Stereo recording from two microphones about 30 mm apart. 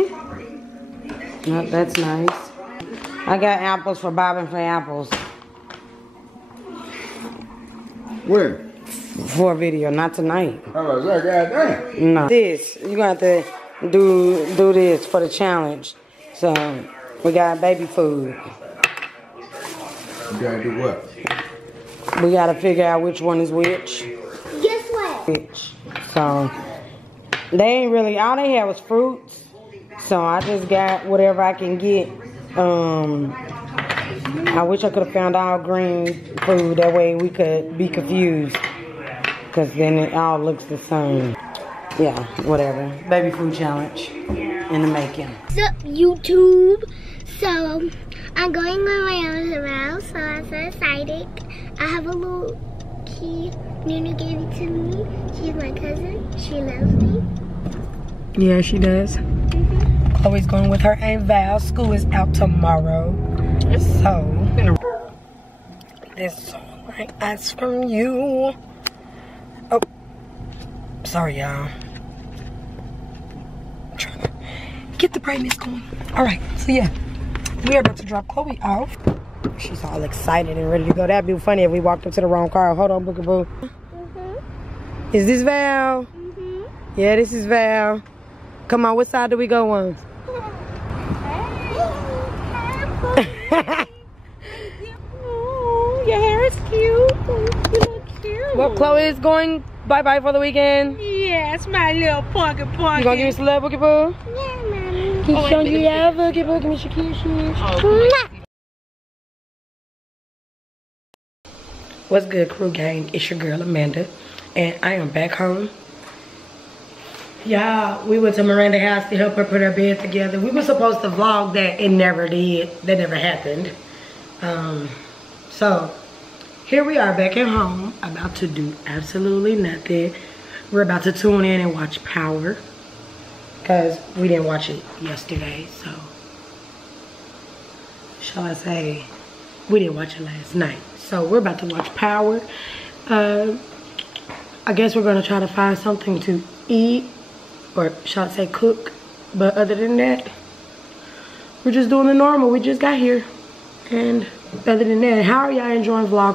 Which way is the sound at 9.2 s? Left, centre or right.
Centre.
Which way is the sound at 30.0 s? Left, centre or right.
Left.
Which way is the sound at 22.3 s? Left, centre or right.
Centre.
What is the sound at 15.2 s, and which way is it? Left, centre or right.
A woman's voice, right.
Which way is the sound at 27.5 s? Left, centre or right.
Left.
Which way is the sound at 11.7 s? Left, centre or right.
Centre.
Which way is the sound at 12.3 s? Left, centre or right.
Right.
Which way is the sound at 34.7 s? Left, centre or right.
Left.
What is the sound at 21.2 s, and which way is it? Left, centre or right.
Dishes, centre.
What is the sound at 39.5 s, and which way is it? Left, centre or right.
A woman's voice, left.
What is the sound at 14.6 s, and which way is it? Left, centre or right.
A woman's voice, right.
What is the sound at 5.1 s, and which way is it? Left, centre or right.
Speech, left.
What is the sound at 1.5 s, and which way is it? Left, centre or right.
Speech, centre.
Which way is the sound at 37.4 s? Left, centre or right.
Left.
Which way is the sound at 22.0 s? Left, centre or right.
Centre.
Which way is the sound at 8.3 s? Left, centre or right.
Left.